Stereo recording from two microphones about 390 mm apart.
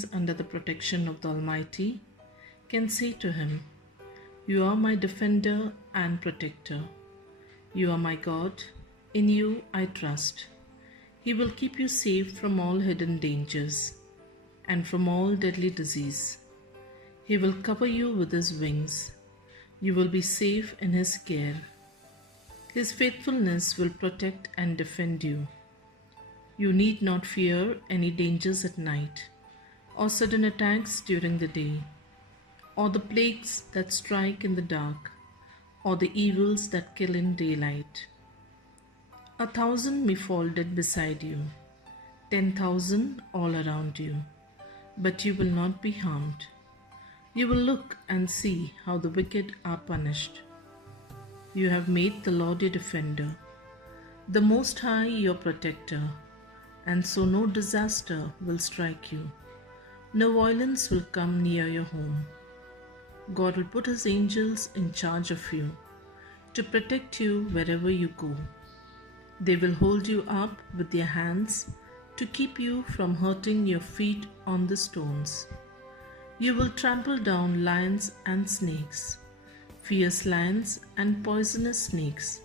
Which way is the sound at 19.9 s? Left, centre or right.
Centre.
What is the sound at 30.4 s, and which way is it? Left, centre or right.
A woman's voice, centre.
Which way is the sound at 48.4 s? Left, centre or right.
Left.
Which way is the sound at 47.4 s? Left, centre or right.
Centre.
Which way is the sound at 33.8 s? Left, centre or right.
Centre.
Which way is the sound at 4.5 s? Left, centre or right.
Centre.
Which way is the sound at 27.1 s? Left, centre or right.
Centre.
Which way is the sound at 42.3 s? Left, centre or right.
Centre.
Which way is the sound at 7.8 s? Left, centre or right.
Centre.